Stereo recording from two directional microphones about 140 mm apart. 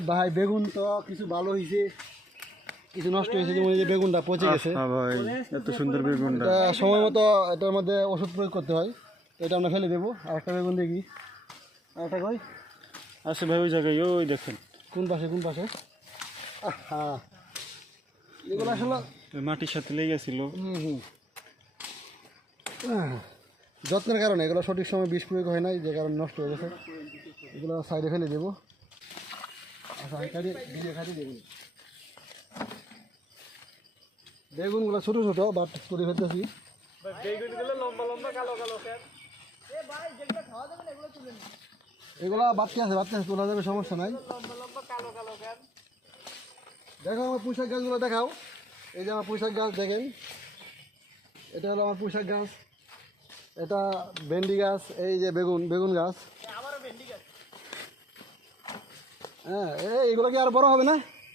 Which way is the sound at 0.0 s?
35° right (ahead or behind).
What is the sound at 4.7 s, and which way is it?
Speech, 25° right (ahead or behind).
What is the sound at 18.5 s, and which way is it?
Speech, 20° right (ahead or behind).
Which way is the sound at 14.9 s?
50° right (ahead or behind).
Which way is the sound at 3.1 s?
40° right (ahead or behind).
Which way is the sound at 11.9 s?
Centre (ahead or behind).